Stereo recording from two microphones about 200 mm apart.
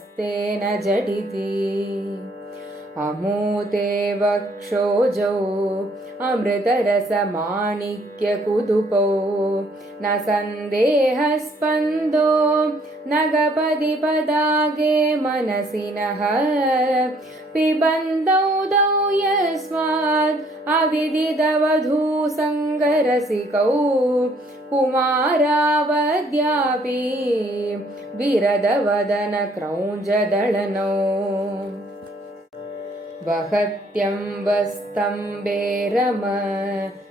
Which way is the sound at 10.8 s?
Centre (ahead or behind).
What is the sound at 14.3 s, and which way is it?
Music, 15° right (ahead or behind).